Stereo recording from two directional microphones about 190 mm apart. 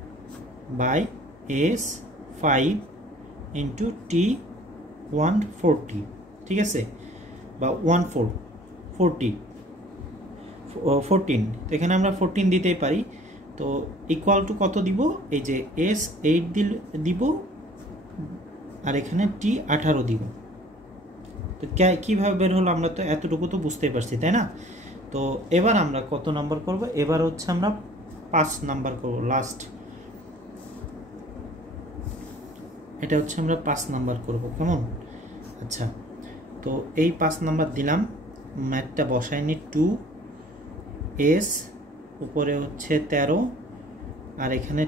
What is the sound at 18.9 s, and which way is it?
Speech, 40° right (ahead or behind).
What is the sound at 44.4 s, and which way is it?
Speech, 45° right (ahead or behind).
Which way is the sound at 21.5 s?
35° right (ahead or behind).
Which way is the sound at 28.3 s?
40° right (ahead or behind).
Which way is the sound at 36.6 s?
45° right (ahead or behind).